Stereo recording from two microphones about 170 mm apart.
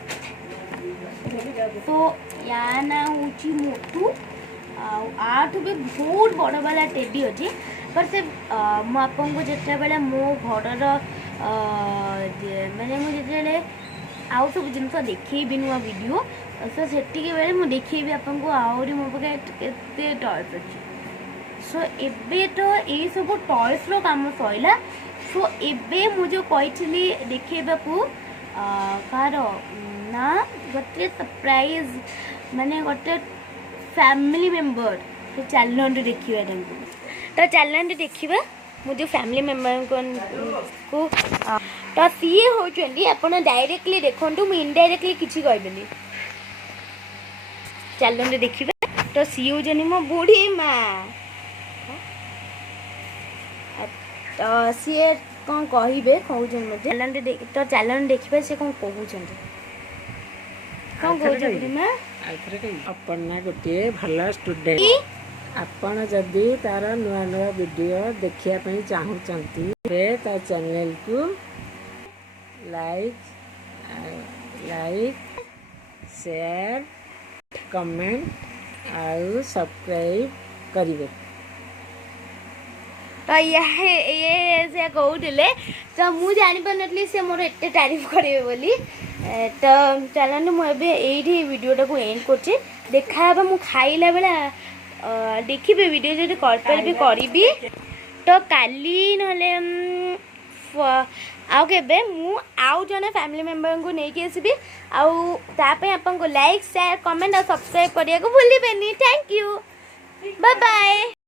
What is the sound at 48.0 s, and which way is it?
A woman's voice, 10° right (ahead or behind).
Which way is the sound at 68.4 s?
25° right (ahead or behind).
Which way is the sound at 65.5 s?
20° right (ahead or behind).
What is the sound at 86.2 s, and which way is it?
Speech, 25° right (ahead or behind).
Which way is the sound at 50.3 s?
20° left (ahead or behind).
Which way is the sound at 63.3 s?
35° right (ahead or behind).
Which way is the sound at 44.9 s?
50° right (ahead or behind).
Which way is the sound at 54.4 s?
20° left (ahead or behind).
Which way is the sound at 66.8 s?
20° right (ahead or behind).